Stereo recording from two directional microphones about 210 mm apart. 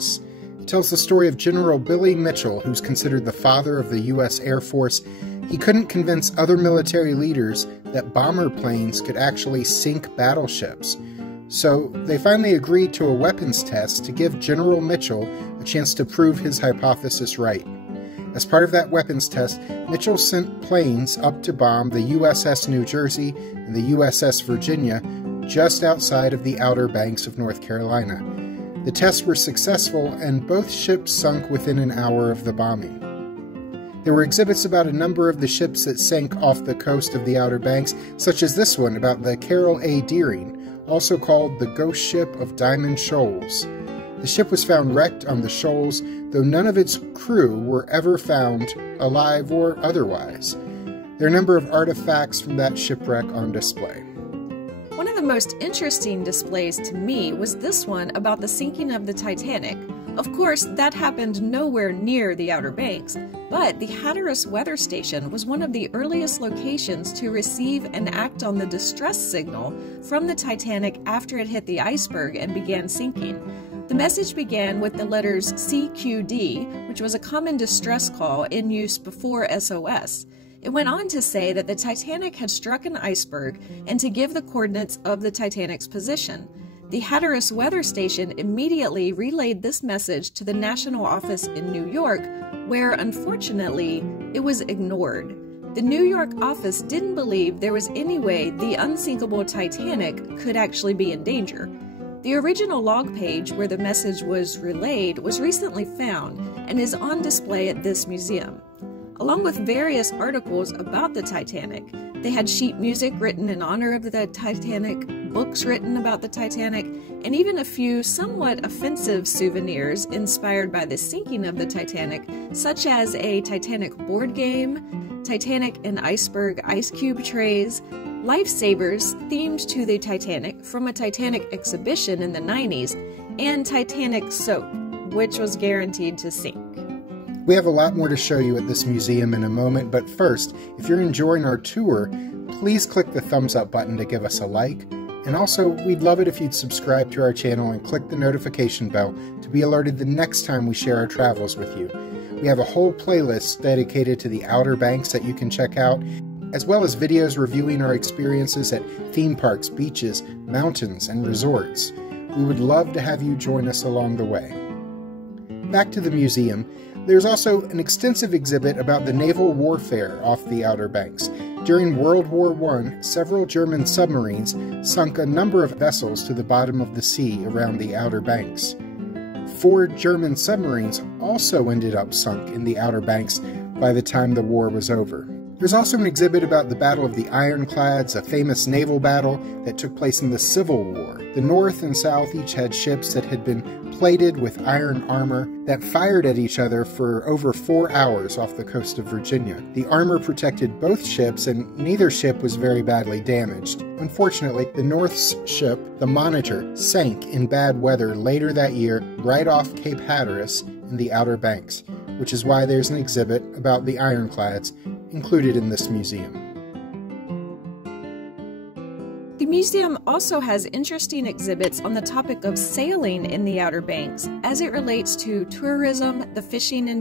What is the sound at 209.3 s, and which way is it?
Speech, 90° left.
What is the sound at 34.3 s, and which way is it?
Speech, 45° left (ahead or behind).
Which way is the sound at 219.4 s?
50° left (ahead or behind).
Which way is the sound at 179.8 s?
45° left (ahead or behind).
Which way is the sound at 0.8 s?
45° left (ahead or behind).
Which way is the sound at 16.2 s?
50° left (ahead or behind).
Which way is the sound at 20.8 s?
90° left.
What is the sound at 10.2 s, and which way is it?
Speech, 90° left.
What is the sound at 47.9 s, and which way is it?
Speech, 45° left (ahead or behind).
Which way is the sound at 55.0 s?
50° left (ahead or behind).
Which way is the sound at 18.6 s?
45° left (ahead or behind).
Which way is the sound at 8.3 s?
50° left (ahead or behind).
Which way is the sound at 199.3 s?
40° left (ahead or behind).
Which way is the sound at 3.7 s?
50° left (ahead or behind).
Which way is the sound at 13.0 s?
90° left.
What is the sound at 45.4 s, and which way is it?
Speech, 45° left (ahead or behind).